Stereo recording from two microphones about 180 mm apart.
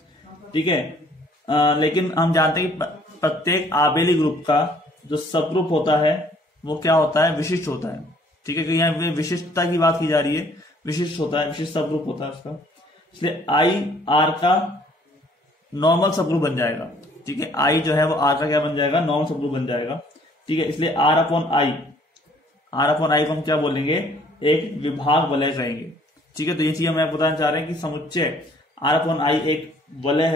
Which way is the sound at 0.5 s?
25° left (ahead or behind).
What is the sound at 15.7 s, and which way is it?
A man's voice, 20° left (ahead or behind).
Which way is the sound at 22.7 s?
25° left (ahead or behind).